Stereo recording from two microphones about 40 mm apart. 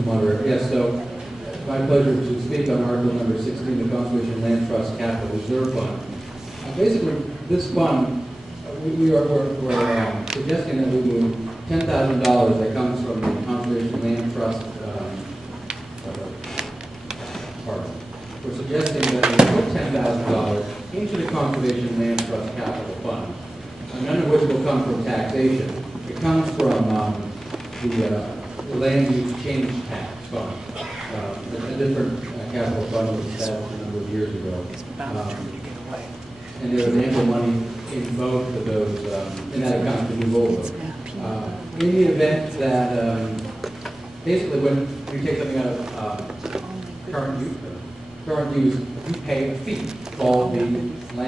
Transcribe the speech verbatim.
Moderator. Yes, so it's my pleasure to speak on Article Number sixteen, the Conservation Land Trust Capital Reserve Fund. Uh, basically, this fund, uh, we, we are we're, we're, um, suggesting that we move ten thousand dollars that comes from the Conservation Land Trust um, department. We're suggesting that we put ten thousand dollars into the Conservation Land Trust Capital Fund, uh, none of which will come from taxation. It comes from um, the uh, the land use change tax fund, uh, a different uh, capital fund was established a number of years ago. Um, and there was ample money in both of those, um, in that account to move over. Uh, in the event that, um, basically when you take something out of uh, current use, current use, you pay a fee called the land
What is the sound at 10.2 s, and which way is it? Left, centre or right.
Speech, centre.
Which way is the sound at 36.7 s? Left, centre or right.
Centre.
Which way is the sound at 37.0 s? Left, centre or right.
Centre.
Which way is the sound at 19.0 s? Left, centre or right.
Centre.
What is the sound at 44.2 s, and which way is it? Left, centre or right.
A man's voice, centre.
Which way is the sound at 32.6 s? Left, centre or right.
Centre.